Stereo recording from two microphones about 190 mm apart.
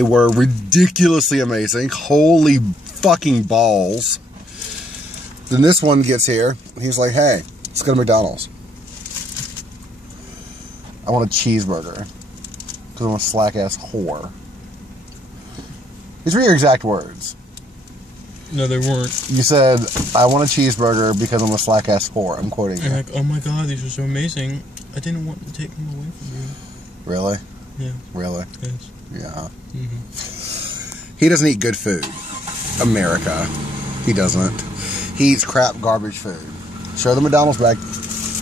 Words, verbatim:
They were ridiculously amazing. Holy fucking balls. Then this one gets here. He's like, hey, let's go to McDonald's. I want a cheeseburger. Because I'm a slack-ass whore. These were your exact words. No, they weren't. You said, I want a cheeseburger because I'm a slack-ass whore. I'm quoting you. I'm like, oh my god, these are so amazing. I didn't want to take them away from you. Really? Yeah. Really? Yes. Yeah. Mm-hmm. He doesn't eat good food. America. He doesn't. He eats crap, garbage food. Show the McDonald's bag.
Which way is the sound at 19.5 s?
30° right (ahead or behind).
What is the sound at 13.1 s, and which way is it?
Speech, 25° right (ahead or behind).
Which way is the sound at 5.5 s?
25° right (ahead or behind).